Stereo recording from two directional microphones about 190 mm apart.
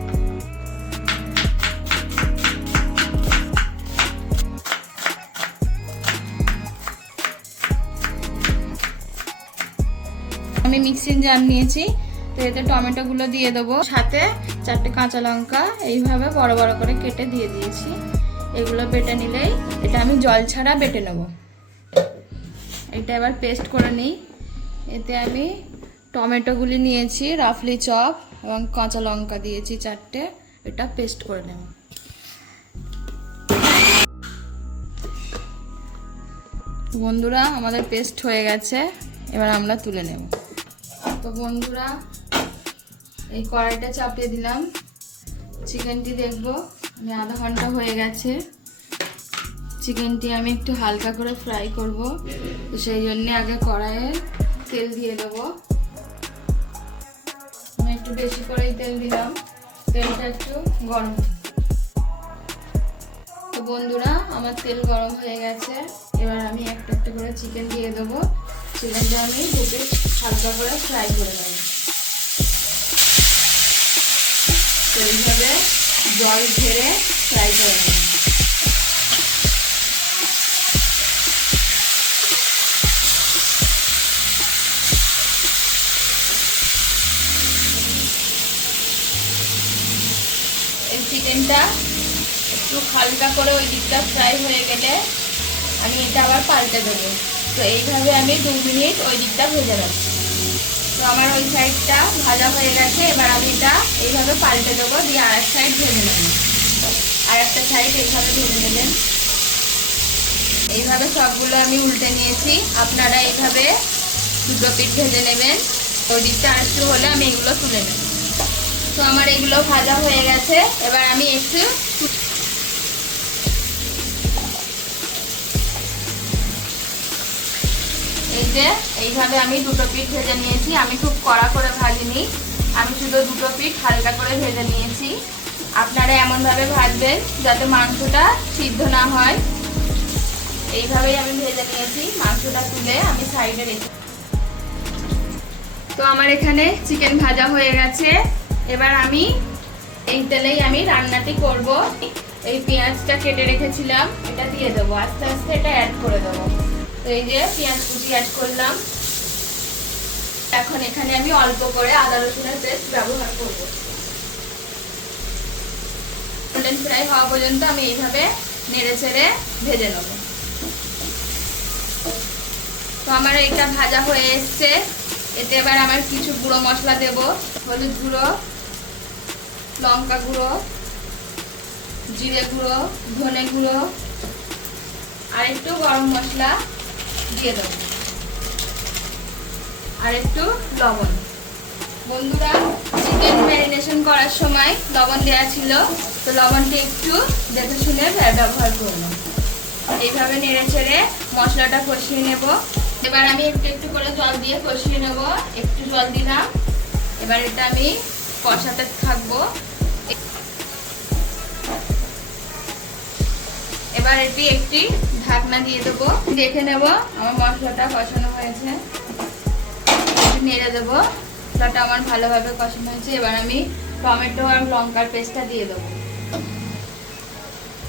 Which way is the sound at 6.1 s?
Centre (ahead or behind).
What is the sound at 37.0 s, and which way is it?
A woman's voice, 55° right (ahead or behind).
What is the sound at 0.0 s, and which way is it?
Music, centre (ahead or behind).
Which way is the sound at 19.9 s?
65° right (ahead or behind).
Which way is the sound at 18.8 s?
70° right (ahead or behind).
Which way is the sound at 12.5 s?
60° right (ahead or behind).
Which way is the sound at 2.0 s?
Centre (ahead or behind).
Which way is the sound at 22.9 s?
70° right (ahead or behind).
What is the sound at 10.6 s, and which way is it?
Speech, 50° right (ahead or behind).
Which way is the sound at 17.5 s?
Centre (ahead or behind).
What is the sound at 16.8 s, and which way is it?
Music, 65° right (ahead or behind).